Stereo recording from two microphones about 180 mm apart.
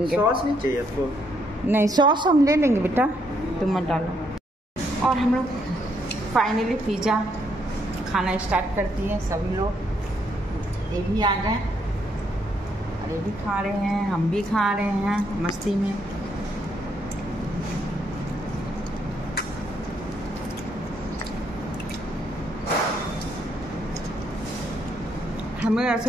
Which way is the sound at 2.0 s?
25° right (ahead or behind).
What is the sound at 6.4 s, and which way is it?
A woman's voice, centre (ahead or behind).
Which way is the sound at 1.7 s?
15° right (ahead or behind).